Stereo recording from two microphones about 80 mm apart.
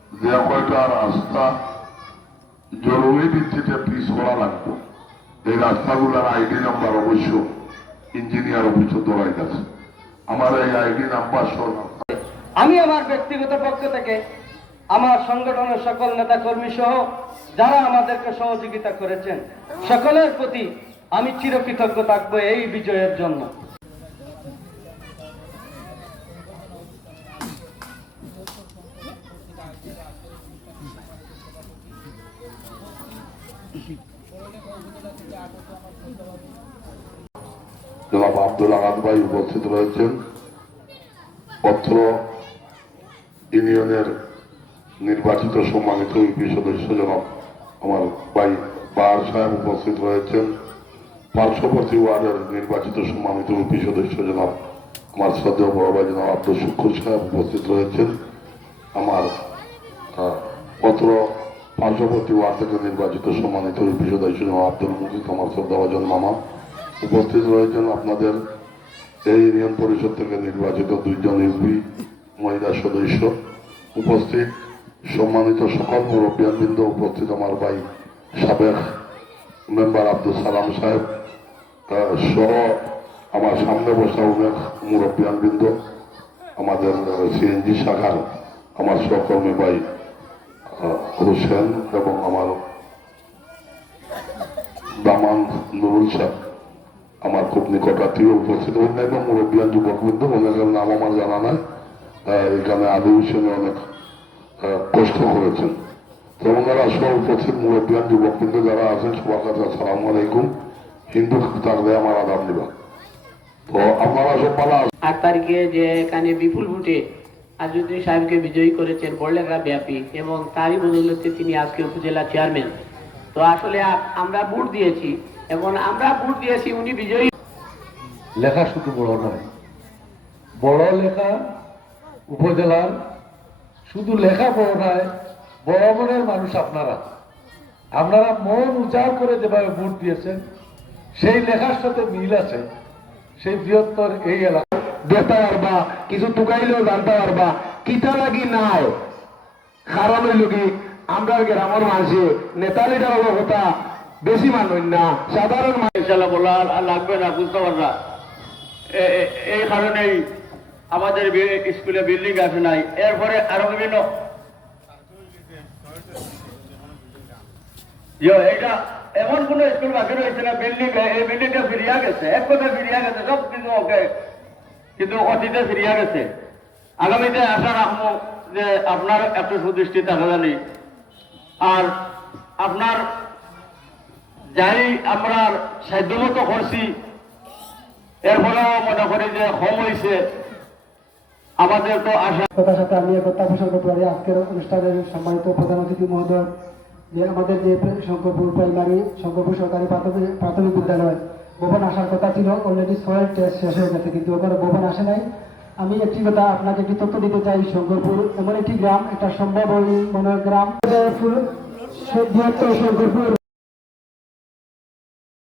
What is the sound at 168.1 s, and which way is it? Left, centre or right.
A man's voice, right.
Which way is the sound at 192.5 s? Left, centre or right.
Right.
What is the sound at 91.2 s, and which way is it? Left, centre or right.
Speech, centre.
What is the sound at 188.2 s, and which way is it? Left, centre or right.
A man's voice, centre.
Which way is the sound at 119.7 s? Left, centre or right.
Centre.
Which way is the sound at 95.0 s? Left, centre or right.
Centre.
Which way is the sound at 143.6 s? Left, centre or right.
Centre.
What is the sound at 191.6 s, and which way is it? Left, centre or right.
A man's voice, centre.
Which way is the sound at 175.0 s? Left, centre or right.
Centre.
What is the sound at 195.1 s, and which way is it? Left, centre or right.
A man's voice, right.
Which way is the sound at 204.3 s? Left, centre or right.
Right.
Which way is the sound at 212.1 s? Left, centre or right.
Centre.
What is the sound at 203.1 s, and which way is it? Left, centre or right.
A man's voice, right.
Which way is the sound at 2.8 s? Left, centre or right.
Centre.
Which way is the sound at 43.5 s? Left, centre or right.
Centre.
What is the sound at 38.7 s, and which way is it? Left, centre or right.
Speech, centre.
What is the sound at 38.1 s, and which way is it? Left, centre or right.
Music, centre.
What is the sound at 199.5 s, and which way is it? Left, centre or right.
A man's voice, right.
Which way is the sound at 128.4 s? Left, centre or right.
Centre.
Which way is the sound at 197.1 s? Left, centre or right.
Right.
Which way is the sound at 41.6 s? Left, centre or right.
Centre.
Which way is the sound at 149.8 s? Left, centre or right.
Centre.